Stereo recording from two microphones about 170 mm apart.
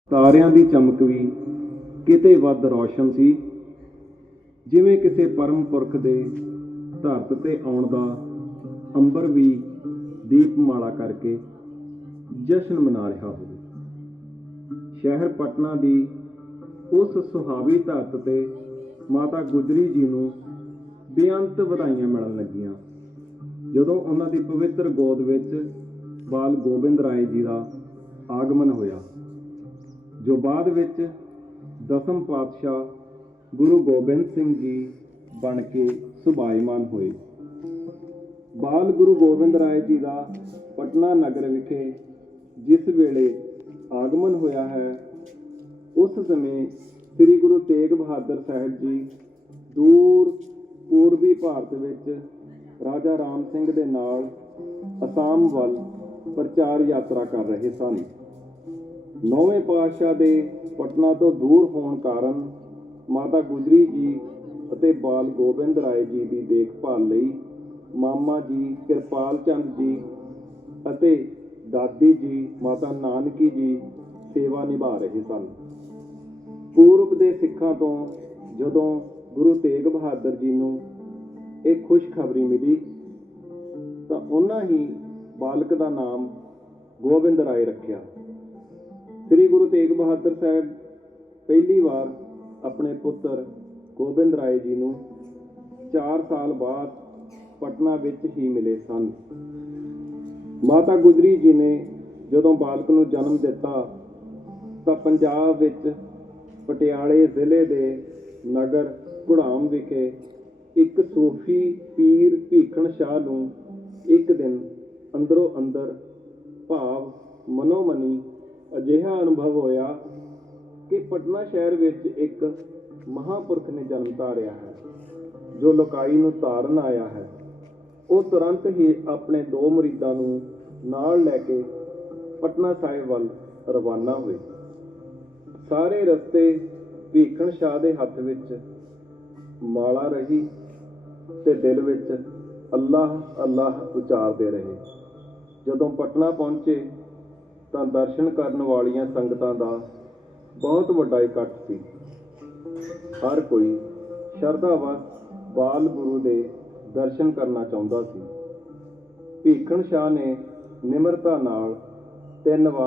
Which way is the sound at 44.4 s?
25° right (ahead or behind).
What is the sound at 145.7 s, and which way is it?
A man's voice, 10° right (ahead or behind).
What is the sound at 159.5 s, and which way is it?
A man's voice, 20° right (ahead or behind).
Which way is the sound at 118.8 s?
35° right (ahead or behind).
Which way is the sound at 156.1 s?
25° right (ahead or behind).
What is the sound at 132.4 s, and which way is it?
A man's voice, 15° right (ahead or behind).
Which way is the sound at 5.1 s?
30° right (ahead or behind).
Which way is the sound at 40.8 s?
30° right (ahead or behind).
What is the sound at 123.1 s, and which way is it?
A man's voice, 20° right (ahead or behind).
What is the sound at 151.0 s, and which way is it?
A man's voice, 10° right (ahead or behind).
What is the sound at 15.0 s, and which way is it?
A man's voice, 10° right (ahead or behind).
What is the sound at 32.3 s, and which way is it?
A man's voice, 30° right (ahead or behind).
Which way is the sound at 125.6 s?
20° right (ahead or behind).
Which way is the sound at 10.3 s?
20° right (ahead or behind).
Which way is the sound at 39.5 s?
40° right (ahead or behind).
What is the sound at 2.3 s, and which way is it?
A man's voice, 25° right (ahead or behind).